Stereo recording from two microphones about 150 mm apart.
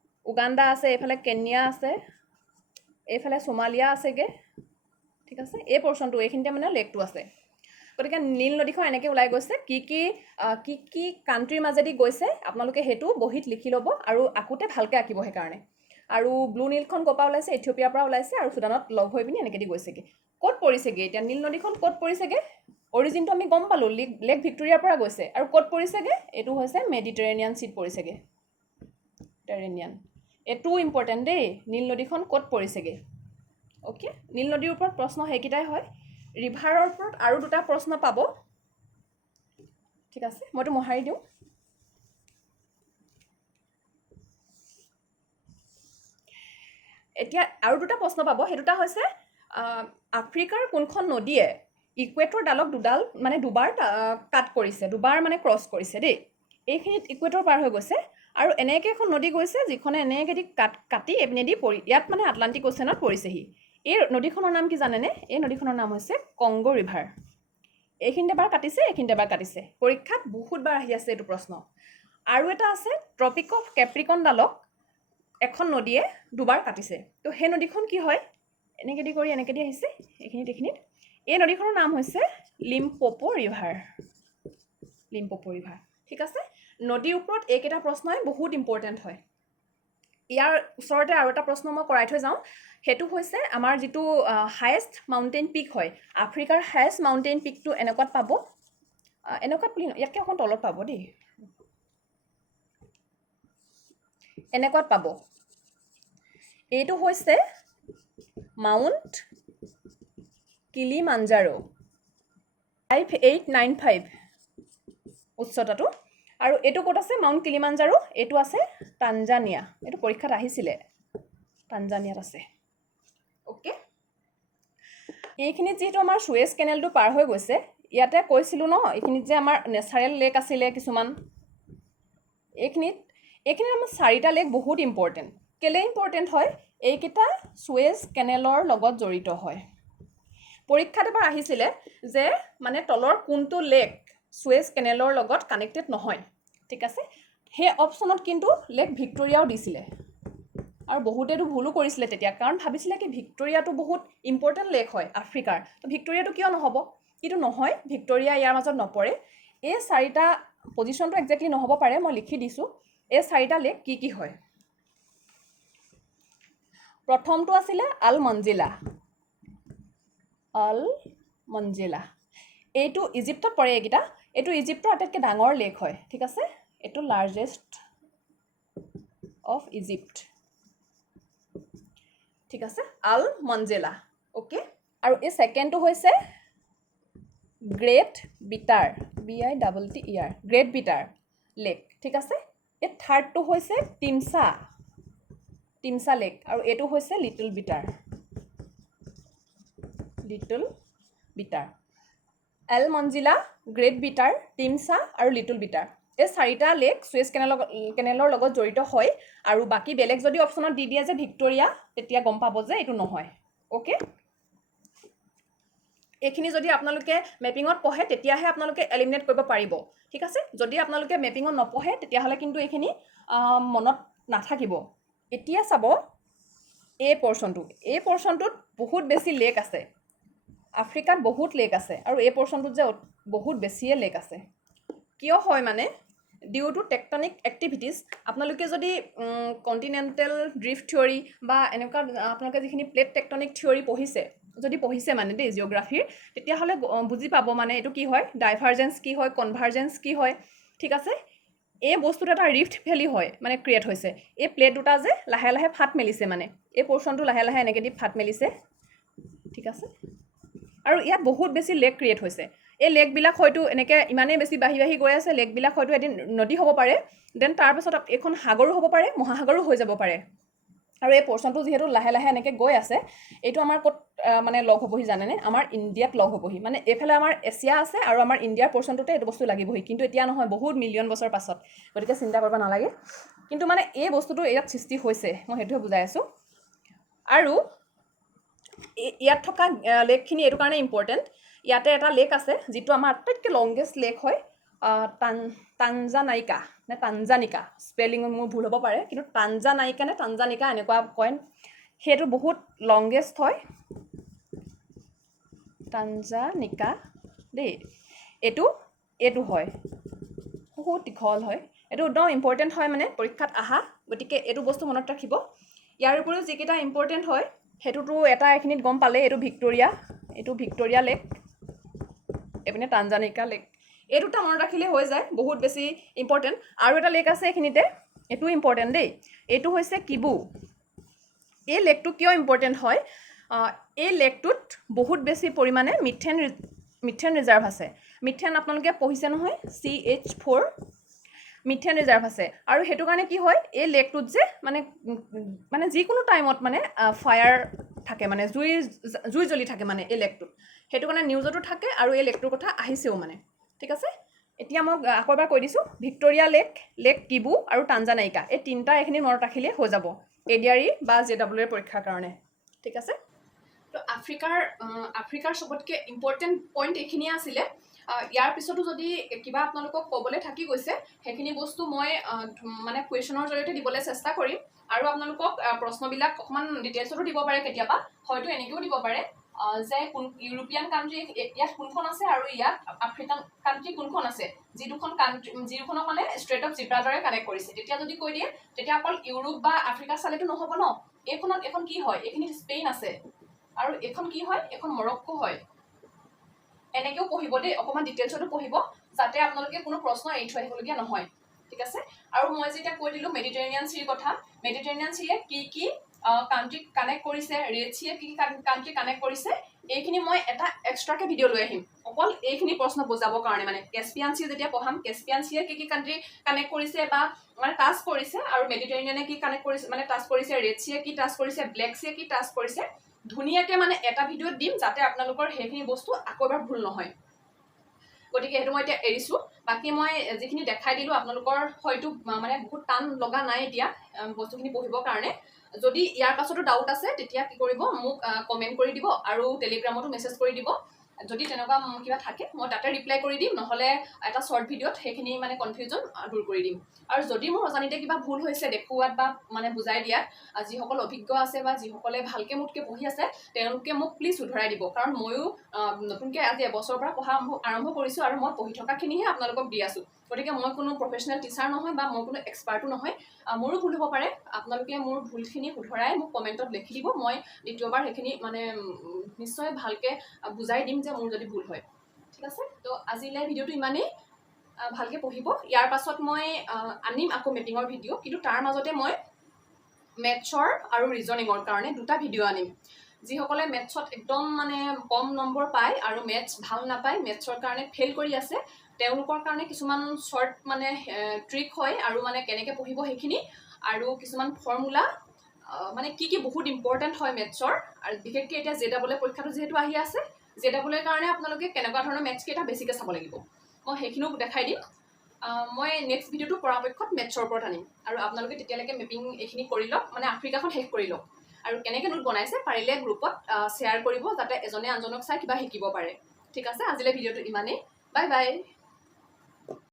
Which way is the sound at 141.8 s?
55° right (ahead or behind).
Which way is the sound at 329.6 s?
20° right (ahead or behind).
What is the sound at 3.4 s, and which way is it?
Speech, 55° right (ahead or behind).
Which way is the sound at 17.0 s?
20° right (ahead or behind).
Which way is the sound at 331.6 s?
15° right (ahead or behind).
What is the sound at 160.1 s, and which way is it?
A woman's voice, 90° right.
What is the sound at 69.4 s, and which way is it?
A woman's voice, 20° right (ahead or behind).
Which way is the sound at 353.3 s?
70° right (ahead or behind).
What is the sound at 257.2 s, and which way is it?
A woman's voice, centre (ahead or behind).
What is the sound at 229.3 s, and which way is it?
Speech, 45° right (ahead or behind).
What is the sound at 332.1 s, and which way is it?
A woman's voice, 55° right (ahead or behind).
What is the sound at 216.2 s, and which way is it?
A woman's voice, 55° right (ahead or behind).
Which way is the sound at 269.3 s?
55° right (ahead or behind).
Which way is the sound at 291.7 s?
55° right (ahead or behind).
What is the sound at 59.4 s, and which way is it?
A woman's voice, 25° right (ahead or behind).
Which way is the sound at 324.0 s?
65° right (ahead or behind).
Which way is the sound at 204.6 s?
50° right (ahead or behind).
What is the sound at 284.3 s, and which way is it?
Speech, 90° right.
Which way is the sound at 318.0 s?
50° right (ahead or behind).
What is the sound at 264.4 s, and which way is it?
Speech, 55° right (ahead or behind).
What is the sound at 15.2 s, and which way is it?
Speech, 55° right (ahead or behind).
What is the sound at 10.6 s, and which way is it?
A woman's voice, 20° right (ahead or behind).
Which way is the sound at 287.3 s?
45° right (ahead or behind).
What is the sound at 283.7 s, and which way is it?
A woman's voice, 50° right (ahead or behind).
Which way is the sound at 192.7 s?
50° right (ahead or behind).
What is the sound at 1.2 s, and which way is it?
Speech, 55° right (ahead or behind).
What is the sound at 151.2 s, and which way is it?
A woman's voice, 40° right (ahead or behind).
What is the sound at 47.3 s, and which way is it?
A woman's voice, 55° right (ahead or behind).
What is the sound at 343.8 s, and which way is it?
A woman's voice, 20° right (ahead or behind).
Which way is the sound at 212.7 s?
45° right (ahead or behind).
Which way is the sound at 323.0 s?
50° right (ahead or behind).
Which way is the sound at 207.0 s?
45° right (ahead or behind).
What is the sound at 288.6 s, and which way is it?
Speech, 50° right (ahead or behind).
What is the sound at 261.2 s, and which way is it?
Speech, 55° right (ahead or behind).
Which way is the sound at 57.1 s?
40° right (ahead or behind).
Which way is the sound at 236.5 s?
50° right (ahead or behind).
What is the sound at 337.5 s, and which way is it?
A woman's voice, 20° right (ahead or behind).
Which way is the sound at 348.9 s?
55° right (ahead or behind).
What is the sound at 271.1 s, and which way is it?
A woman's voice, 50° right (ahead or behind).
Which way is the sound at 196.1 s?
50° right (ahead or behind).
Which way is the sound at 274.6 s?
90° right.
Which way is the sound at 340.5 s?
40° right (ahead or behind).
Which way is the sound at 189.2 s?
90° right.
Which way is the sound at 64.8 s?
25° right (ahead or behind).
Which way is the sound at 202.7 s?
50° right (ahead or behind).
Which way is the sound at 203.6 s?
35° right (ahead or behind).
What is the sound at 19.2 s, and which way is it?
Speech, 50° right (ahead or behind).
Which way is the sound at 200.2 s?
10° right (ahead or behind).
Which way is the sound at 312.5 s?
50° right (ahead or behind).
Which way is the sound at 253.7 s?
50° right (ahead or behind).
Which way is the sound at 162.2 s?
45° right (ahead or behind).